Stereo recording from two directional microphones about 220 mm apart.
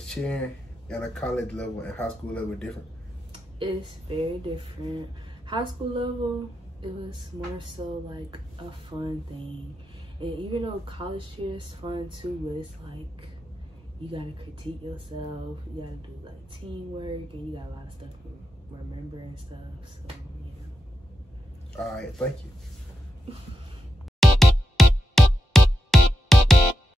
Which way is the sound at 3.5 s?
25° right (ahead or behind).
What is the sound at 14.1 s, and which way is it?
Speech, 25° right (ahead or behind).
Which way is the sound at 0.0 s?
5° left (ahead or behind).